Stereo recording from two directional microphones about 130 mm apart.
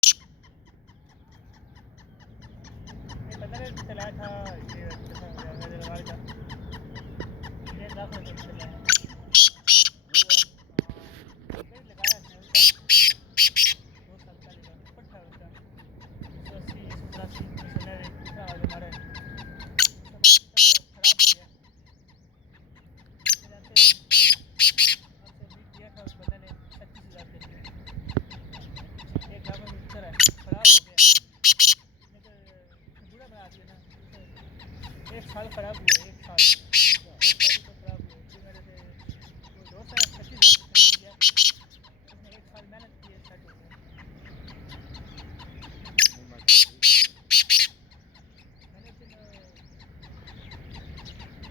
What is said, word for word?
एक साल खराब हुआ, एक साल एक साल तो खराब हुआ। इसकी वजह से वो दो साल छत्तीस हज़ार खरीद लिया, उसने एक साल मेहनत की, सेट हो गया। मैंने फिर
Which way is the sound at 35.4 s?
30° left (ahead or behind).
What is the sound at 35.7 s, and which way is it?
Squawk, 5° left (ahead or behind).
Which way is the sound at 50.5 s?
5° left (ahead or behind).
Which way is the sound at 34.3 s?
10° left (ahead or behind).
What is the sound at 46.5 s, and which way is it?
Bird, 5° left (ahead or behind).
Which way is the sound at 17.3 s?
10° left (ahead or behind).